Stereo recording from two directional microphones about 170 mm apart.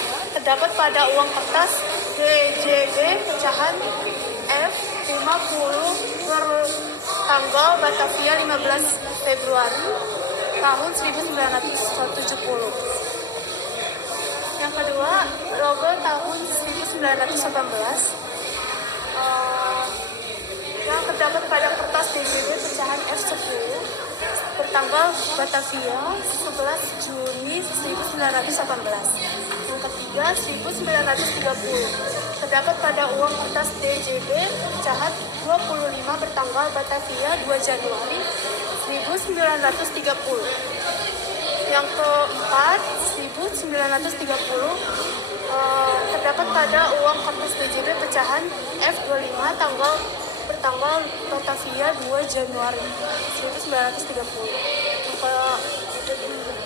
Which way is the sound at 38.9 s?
20° right (ahead or behind).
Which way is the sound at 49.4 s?
20° right (ahead or behind).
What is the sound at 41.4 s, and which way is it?
A woman's voice, 20° right (ahead or behind).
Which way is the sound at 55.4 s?
20° right (ahead or behind).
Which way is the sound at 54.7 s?
20° right (ahead or behind).